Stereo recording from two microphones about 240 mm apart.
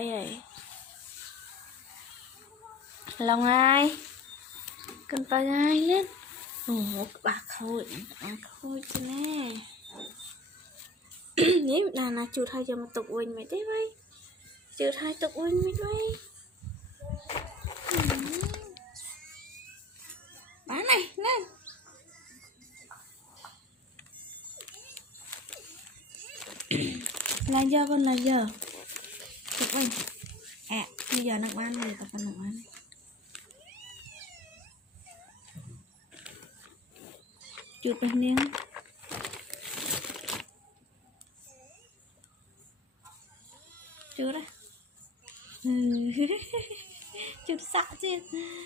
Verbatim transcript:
vậy lòng ai cần phải ai lên một bạc khôi bạc khôi cho nè nếu là là chuột hai giờ mà tục quỳnh mày thế vậy chuột hai tục quỳnh mày vậy bán này lên là giờ con là giờ tục quỳnh à bây giờ nặng ăn này tập con nặng ăn chuột bên nè chuột đấy chuột sợ chết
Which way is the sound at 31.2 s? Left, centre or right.
Right.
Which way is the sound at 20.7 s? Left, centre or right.
Right.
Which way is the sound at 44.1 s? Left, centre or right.
Right.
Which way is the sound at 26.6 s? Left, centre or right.
Right.